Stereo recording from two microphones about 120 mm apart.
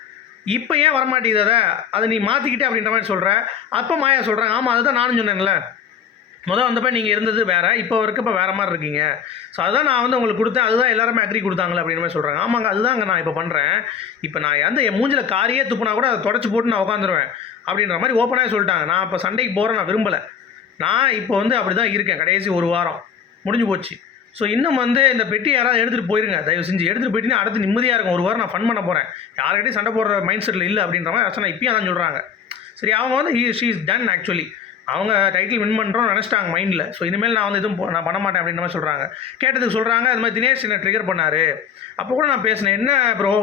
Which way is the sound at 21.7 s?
50° right (ahead or behind).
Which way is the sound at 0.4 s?
55° right (ahead or behind).